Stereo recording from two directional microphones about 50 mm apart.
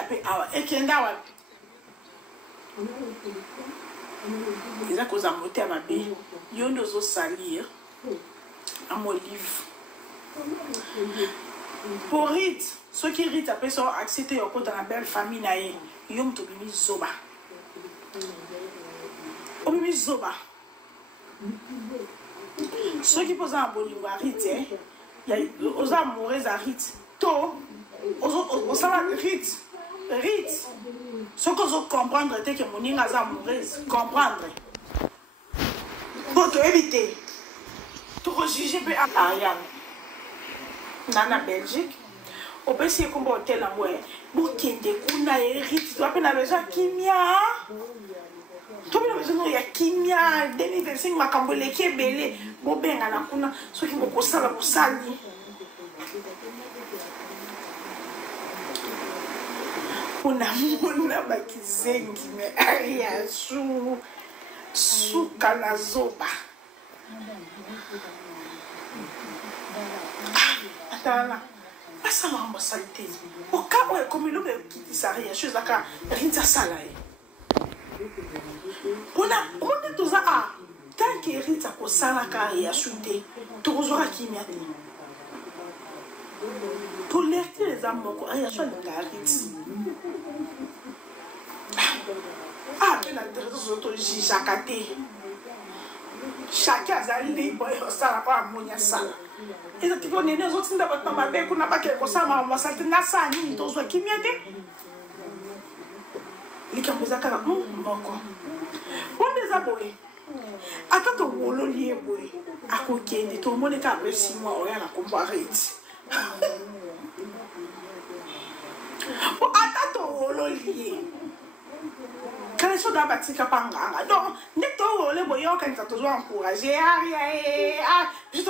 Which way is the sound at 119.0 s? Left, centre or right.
Right.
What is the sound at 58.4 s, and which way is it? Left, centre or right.
Speech, centre.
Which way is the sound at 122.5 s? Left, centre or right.
Right.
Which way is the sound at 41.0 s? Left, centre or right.
Centre.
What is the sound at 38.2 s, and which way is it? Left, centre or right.
Speech, centre.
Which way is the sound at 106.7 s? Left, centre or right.
Right.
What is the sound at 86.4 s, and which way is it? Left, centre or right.
Speech, right.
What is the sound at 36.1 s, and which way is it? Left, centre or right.
A woman's voice, centre.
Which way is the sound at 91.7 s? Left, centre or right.
Right.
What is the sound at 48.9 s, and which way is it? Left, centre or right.
A woman's voice, centre.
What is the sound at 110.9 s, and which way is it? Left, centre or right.
A woman's voice, right.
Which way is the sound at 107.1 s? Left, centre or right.
Right.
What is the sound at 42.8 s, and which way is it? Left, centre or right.
A woman's voice, centre.